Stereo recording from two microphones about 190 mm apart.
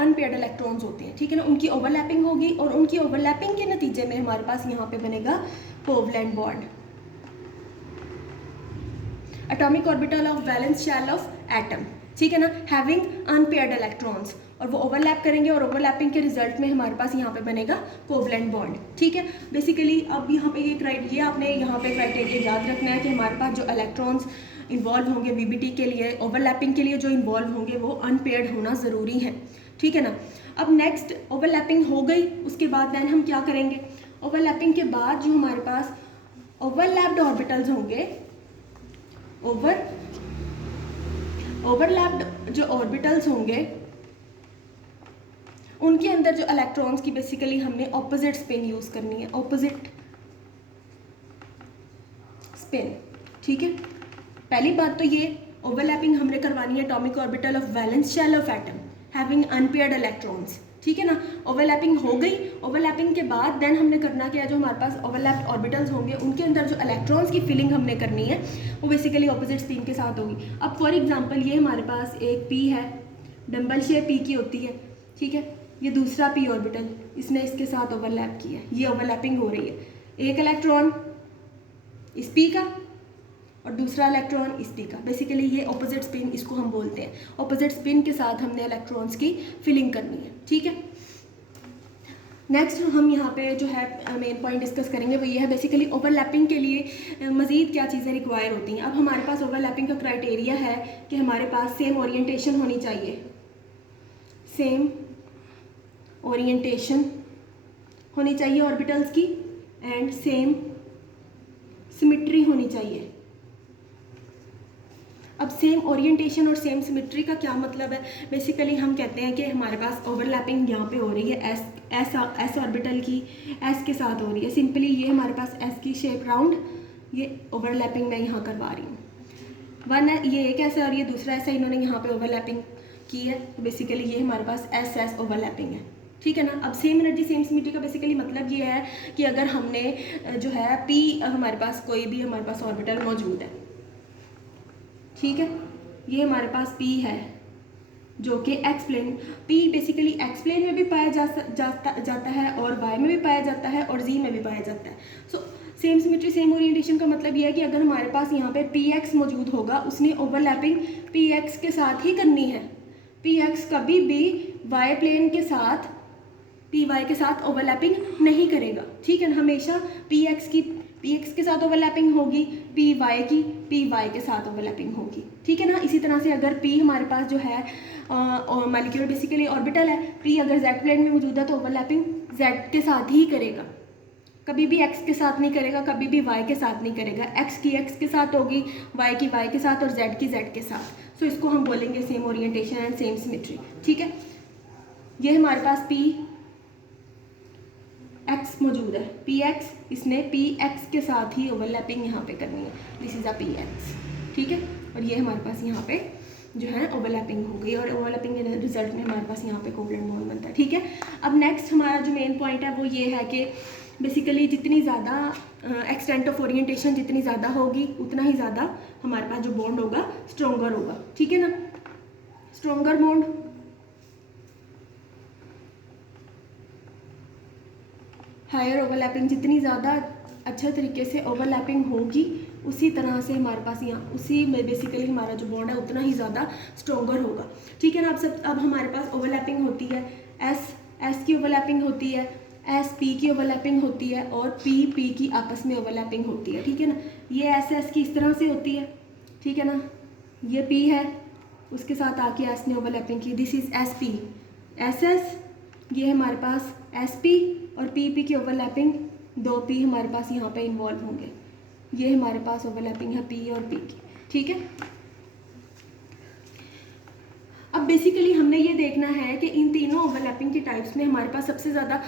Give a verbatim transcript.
Unpaired electrons होते हैं, ठीक है ना, उनकी ओवरलैपिंग होगी और उनकी ओवरलैपिंग के नतीजे में हमारे पास यहाँ पे बनेगा covalent bond. Atomic orbital of valence shell of atom, ठीक है ना, हैविंग अनपेयर्ड इलेक्ट्रॉन्स, और वो ओवरलैप करेंगे और ओवरलैपिंग के रिजल्ट में हमारे पास यहाँ पे बनेगा कोवलेंट बॉन्ड, ठीक है। बेसिकली अब यहाँ पे ये क्राइटेरिया आपने यहाँ पे क्राइटेरिया याद रखना है कि हमारे पास जो इलेक्ट्रॉन्स इन्वॉल्व होंगे वीबीटी के लिए, ओवरलैपिंग के लिए जो इन्वॉल्व होंगे वो अनपेयर्ड होना ज़रूरी है, ठीक है ना। अब नेक्स्ट ओवरलैपिंग हो गई, उसके बाद दैन हम क्या करेंगे, ओवरलैपिंग के बाद जो हमारे पास ओवरलैप्ड ऑर्बिटल्स होंगे, ओवर ओवरलैप्ड जो ऑर्बिटल्स होंगे उनके अंदर जो इलेक्ट्रॉन्स की बेसिकली हमने ऑपोजिट स्पिन यूज़ करनी है, ऑपोजिट स्पिन, ठीक है। पहली बात तो ये ओवरलैपिंग हमने करवानी है atomic orbital of valence shell of atom having unpaired electrons, ठीक है ना। ओवरलैपिंग हो गई, ओवरलैपिंग के बाद देन हमने करना क्या है, जो हमारे पास ओवरलैप्ड ऑर्बिटल्स होंगे उनके अंदर जो इलेक्ट्रॉन्स की फिलिंग हमने करनी है वो बेसिकली ऑपोजिट स्पिन के साथ होगी। अब फॉर एग्जांपल ये हमारे पास एक पी है, डंबल शेप पी की होती है, ठीक है, ये दूसरा पी ऑर्बिटल इसने इसके साथ ओवरलैप किया है, ये ओवरलैपिंग हो रही है, एक इलेक्ट्रॉन इस पी का और दूसरा इलेक्ट्रॉन इस पी का, बेसिकली ये ऑपोजिट स्पिन इसको हम बोलते हैं। ऑपोजिट स्पिन के साथ हमने इलेक्ट्रॉन्स की फिलिंग करनी है, ठीक है। नेक्स्ट हम यहाँ पे जो है मेन पॉइंट डिस्कस करेंगे वो ये है बेसिकली ओवरलैपिंग के लिए मज़ीद क्या चीज़ें रिक्वायर होती हैं। अब हमारे पास ओवरलैपिंग का क्राइटेरिया है कि हमारे पास सेम ओरिएंटेशन होनी चाहिए, सेम ओरिएंटेशन होनी चाहिए ऑर्बिटल्स की एंड सेम सिमेट्री होनी चाहिए। अब सेम ओरिएंटेशन और सेम सिमेट्री का क्या मतलब है, बेसिकली हम कहते हैं कि हमारे पास ओवरलैपिंग यहाँ पे हो रही है एस एस एस ऑर्बिटल की एस के साथ हो रही है, सिंपली ये हमारे पास एस की शेप राउंड ये ओवरलैपिंग मैं यहाँ करवा रही हूँ, वन है ये एक ऐसा और ये दूसरा ऐसा इन्होंने यहाँ पे ओवरलैपिंग की है, बेसिकली ये हमारे पास एस एस ओवरलैपिंग है, ठीक है ना। अब सेम एनर्जी सेम सिमेट्री का बेसिकली मतलब ये है कि अगर हमने जो है पी हमारे पास कोई भी हमारे पास ऑर्बिटल मौजूद है, ठीक है, ये हमारे पास पी है जो कि x plane, P basically x plane में भी पाया जा जाता जाता है और वाई में भी पाया जाता है और जी में भी पाया जाता है। So same symmetry same orientation का मतलब ये है कि अगर हमारे पास यहाँ पे पी एक्स मौजूद होगा उसने ओवरलैपिंग पी एक्स के साथ ही करनी है, पी एक्स कभी भी वाई प्लेन के साथ पी वाई के साथ ओवरलैपिंग नहीं करेगा, ठीक है, हमेशा पी एक्स की पी एक्स के साथ ओवरलैपिंग होगी, पी वाई की पी वाई के साथ ओवरलैपिंग होगी, ठीक है ना। इसी तरह से अगर पी हमारे पास जो है मॉलिक्यूलर बेसिकली ऑर्बिटल है, पी अगर जेड प्लेन में मौजूद है तो ओवरलैपिंग जेड के साथ ही करेगा, कभी भी एक्स के साथ नहीं करेगा, कभी भी वाई के साथ नहीं करेगा, एक्स की एक्स के साथ होगी, वाई की वाई के साथ और जेड की जेड के साथ। सो इसको हम बोलेंगे same orientation and same symmetry, ठीक है। ये हमारे पास पी एक्स मौजूद है, पी एक्स इसने पी एक्स के साथ ही ओवरलैपिंग यहाँ पे करनी है, this is a P x, ठीक है, और ये हमारे पास यहाँ पे जो है ओवरलैपिंग हो गई और ओवरलैपिंग के रिजल्ट में हमारे पास यहाँ पे कोवलेंट बॉन्ड बनता है, ठीक है। अब नेक्स्ट हमारा जो मेन पॉइंट है वो ये है कि बेसिकली जितनी ज़्यादा एक्सटेंट ऑफ ओरिएंटेशन जितनी ज़्यादा होगी उतना ही ज़्यादा हमारे पास जो बॉन्ड होगा स्ट्रोंगर होगा, ठीक है ना। स्ट्रोंगर बॉन्ड हायर ओवरलैपिंग, जितनी ज़्यादा अच्छे तरीके से ओवरलैपिंग होगी उसी तरह से हमारे पास यहाँ उसी में बेसिकली हमारा जो बॉन्ड है उतना ही ज़्यादा स्ट्रोंगर होगा, ठीक है ना। अब सब अब हमारे पास ओवरलैपिंग होती है एस एस की ओवरलैपिंग होती है, एस पी की ओवरलैपिंग होती है और पी पी की आपस में ओवरलैपिंग होती है, ठीक है ना। ये एस एस की इस तरह से होती है, ठीक है ना, ये पी है उसके साथ आके एस ने ओवरलैपिंग की, this is S P S S, ये हमारे पास एस पी और पी पी की ओवरलैपिंग, दो पी हमारे पास यहाँ पे इन्वॉल्व होंगे, ये हमारे पास ओवरलैपिंग है पी और पी की, ठीक है। अब बेसिकली हमने ये देखना है कि इन तीनों ओवरलैपिंग की टाइप्स में हमारे पास सबसे ज़्यादा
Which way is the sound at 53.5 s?
45° left (ahead or behind).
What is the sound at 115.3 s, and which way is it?
A woman's voice, 50° left (ahead or behind).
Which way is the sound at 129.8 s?
55° left (ahead or behind).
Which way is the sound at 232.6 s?
45° left (ahead or behind).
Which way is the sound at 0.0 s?
55° left (ahead or behind).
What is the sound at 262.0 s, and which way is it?
A woman's voice, 50° left (ahead or behind).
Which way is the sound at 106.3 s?
50° left (ahead or behind).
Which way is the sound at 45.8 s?
55° left (ahead or behind).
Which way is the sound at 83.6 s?
55° left (ahead or behind).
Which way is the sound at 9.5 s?
55° left (ahead or behind).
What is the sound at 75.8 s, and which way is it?
A woman's voice, 45° left (ahead or behind).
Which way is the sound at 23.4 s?
50° left (ahead or behind).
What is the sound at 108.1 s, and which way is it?
A woman's voice, 50° left (ahead or behind).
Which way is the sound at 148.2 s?
50° left (ahead or behind).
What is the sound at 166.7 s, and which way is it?
A woman's voice, 55° left (ahead or behind).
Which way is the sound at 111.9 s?
50° left (ahead or behind).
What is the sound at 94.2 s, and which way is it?
A woman's voice, 45° left (ahead or behind).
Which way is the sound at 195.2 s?
45° left (ahead or behind).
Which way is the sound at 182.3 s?
50° left (ahead or behind).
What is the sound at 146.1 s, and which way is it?
A woman's voice, 50° left (ahead or behind).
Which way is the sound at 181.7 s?
45° left (ahead or behind).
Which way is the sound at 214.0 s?
50° left (ahead or behind).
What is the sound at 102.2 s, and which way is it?
A woman's voice, 25° left (ahead or behind).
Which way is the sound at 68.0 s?
50° left (ahead or behind).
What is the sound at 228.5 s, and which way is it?
A woman's voice, 50° left (ahead or behind).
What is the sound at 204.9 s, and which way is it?
A woman's voice, 50° left (ahead or behind).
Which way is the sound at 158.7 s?
45° left (ahead or behind).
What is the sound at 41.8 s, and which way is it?
A woman's voice, 55° left (ahead or behind).